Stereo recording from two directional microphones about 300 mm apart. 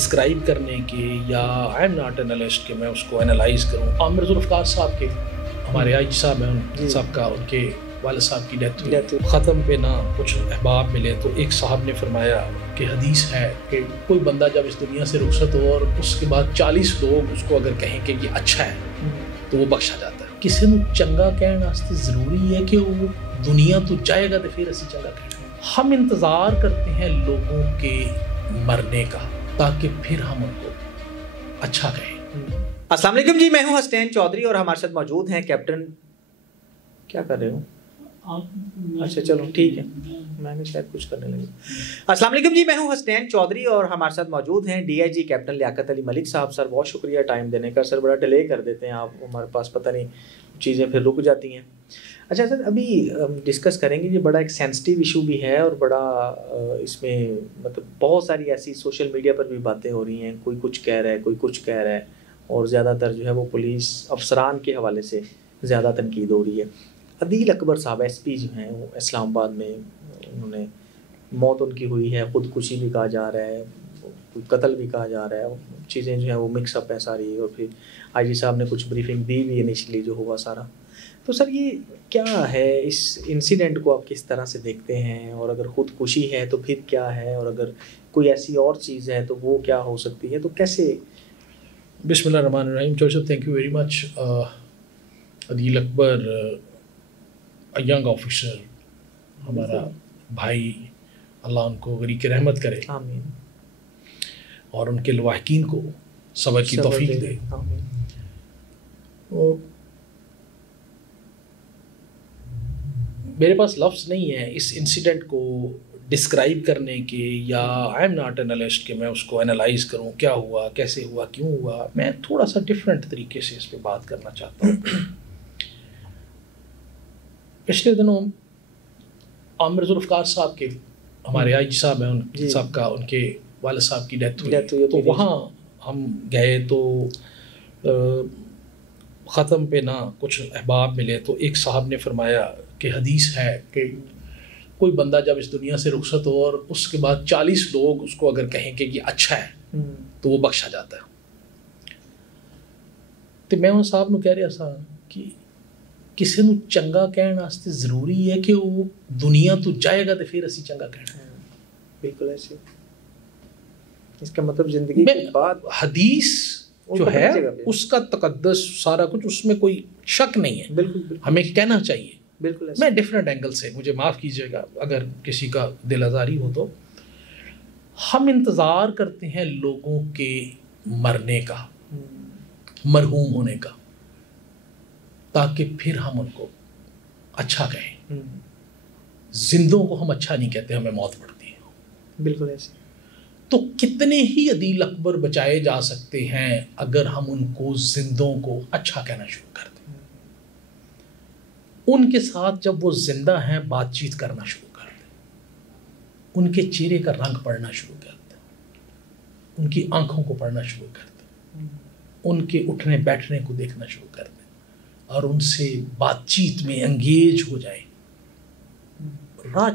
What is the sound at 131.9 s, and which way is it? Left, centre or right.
Speech, centre.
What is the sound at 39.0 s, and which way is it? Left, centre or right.
Speech, centre.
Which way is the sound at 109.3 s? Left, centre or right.
Right.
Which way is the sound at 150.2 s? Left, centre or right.
Right.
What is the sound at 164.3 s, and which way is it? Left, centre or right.
Speech, centre.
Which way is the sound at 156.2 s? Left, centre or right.
Centre.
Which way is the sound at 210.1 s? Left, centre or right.
Right.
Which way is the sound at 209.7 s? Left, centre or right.
Centre.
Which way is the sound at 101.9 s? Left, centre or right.
Centre.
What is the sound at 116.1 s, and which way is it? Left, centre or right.
Speech, centre.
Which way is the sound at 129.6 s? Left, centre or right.
Centre.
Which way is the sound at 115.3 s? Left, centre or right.
Right.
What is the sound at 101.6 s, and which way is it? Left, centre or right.
Speech, right.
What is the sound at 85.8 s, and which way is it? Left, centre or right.
Speech, centre.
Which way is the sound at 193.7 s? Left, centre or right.
Centre.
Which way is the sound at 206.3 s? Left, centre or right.
Centre.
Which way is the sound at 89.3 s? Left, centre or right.
Right.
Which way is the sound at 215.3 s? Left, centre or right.
Centre.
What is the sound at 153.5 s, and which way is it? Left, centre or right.
Speech, centre.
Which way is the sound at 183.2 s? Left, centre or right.
Right.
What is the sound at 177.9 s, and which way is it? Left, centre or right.
Speech, centre.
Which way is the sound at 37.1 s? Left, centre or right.
Centre.